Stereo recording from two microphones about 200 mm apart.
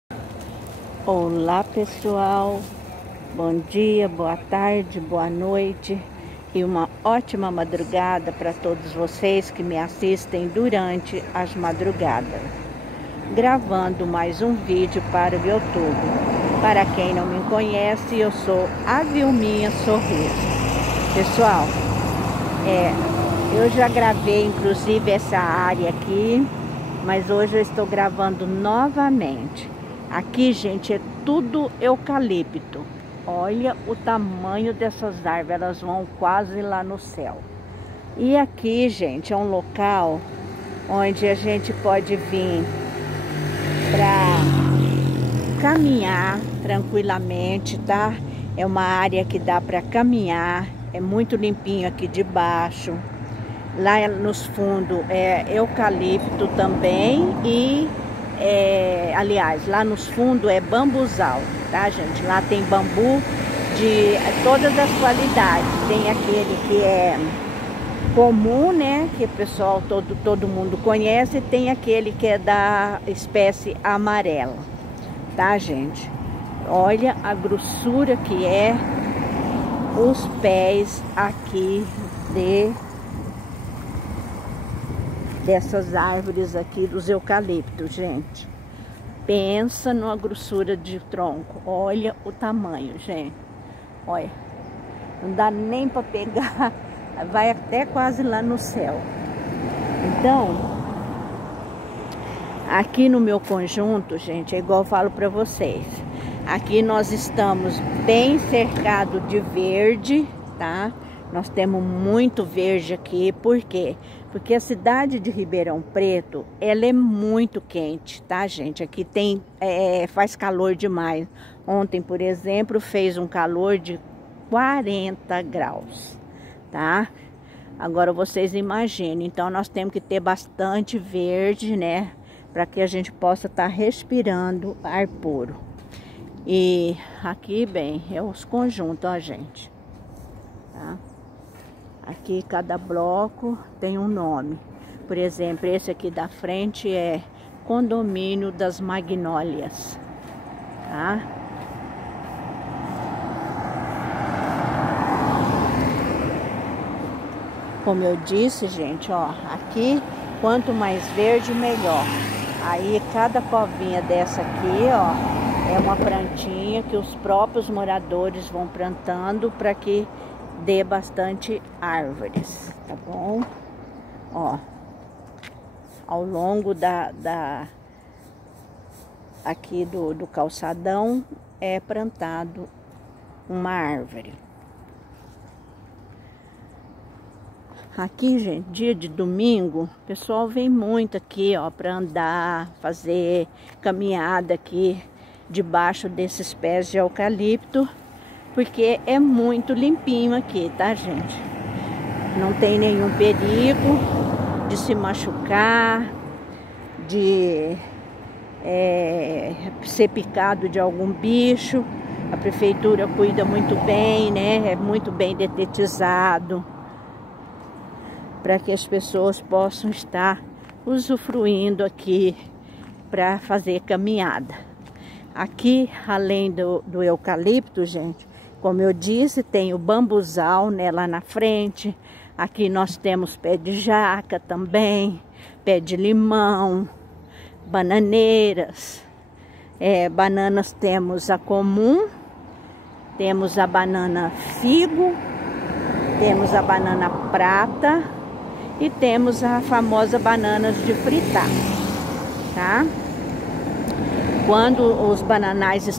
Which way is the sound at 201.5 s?
40° left (ahead or behind).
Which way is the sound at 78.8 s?
50° left (ahead or behind).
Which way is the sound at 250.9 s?
50° left (ahead or behind).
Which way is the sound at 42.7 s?
50° left (ahead or behind).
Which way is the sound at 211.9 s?
45° left (ahead or behind).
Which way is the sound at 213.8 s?
Centre (ahead or behind).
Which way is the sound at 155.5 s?
45° left (ahead or behind).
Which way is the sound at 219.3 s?
5° right (ahead or behind).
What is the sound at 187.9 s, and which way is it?
Speech, 15° right (ahead or behind).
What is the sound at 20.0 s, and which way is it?
Vehicle, 40° left (ahead or behind).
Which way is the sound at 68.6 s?
10° right (ahead or behind).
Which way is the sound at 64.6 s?
35° left (ahead or behind).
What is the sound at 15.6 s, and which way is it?
Speech, 50° left (ahead or behind).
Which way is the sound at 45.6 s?
10° right (ahead or behind).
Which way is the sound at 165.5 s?
45° left (ahead or behind).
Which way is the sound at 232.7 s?
5° right (ahead or behind).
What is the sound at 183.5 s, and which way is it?
Speech, 5° left (ahead or behind).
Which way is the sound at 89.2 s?
5° right (ahead or behind).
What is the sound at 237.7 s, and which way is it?
Speech, 5° right (ahead or behind).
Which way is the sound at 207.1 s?
15° right (ahead or behind).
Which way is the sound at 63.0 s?
55° left (ahead or behind).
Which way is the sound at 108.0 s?
5° right (ahead or behind).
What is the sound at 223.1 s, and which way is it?
Speech, 10° right (ahead or behind).